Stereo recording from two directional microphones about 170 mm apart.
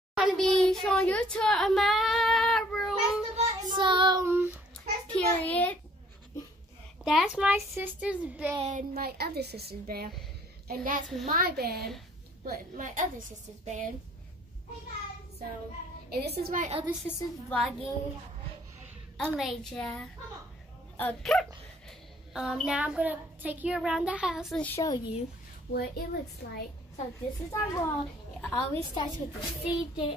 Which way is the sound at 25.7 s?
70° left (ahead or behind).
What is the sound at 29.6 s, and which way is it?
A child's voice, 35° left (ahead or behind).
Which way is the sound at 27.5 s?
15° left (ahead or behind).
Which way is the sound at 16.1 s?
70° right (ahead or behind).